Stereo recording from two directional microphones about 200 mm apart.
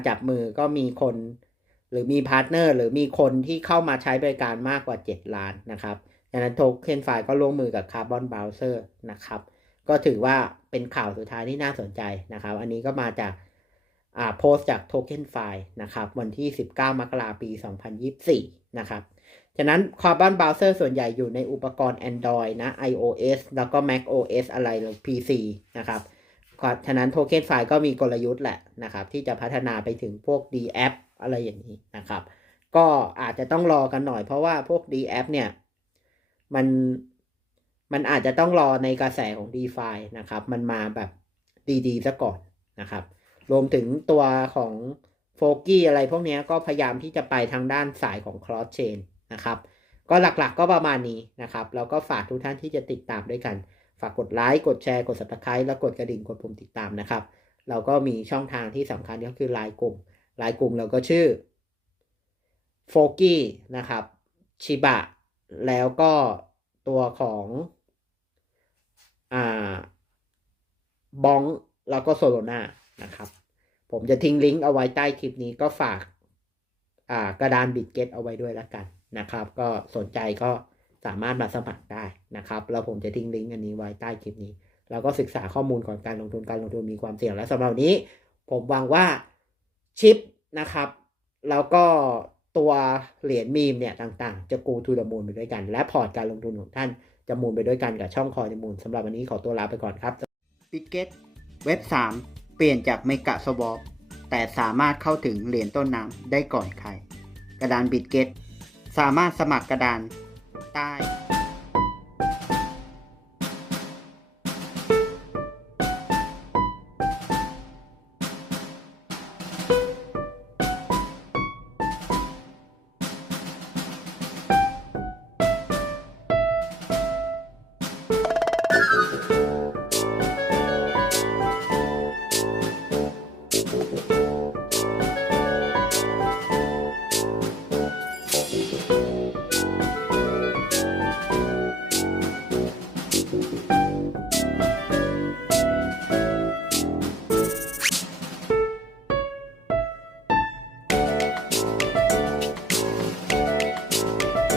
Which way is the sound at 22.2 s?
5° right (ahead or behind).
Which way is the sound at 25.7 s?
Centre (ahead or behind).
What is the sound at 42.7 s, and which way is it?
Speech, 10° right (ahead or behind).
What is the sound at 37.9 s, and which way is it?
Speech, 5° right (ahead or behind).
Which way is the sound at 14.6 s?
5° right (ahead or behind).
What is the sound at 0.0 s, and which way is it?
Speech, 5° right (ahead or behind).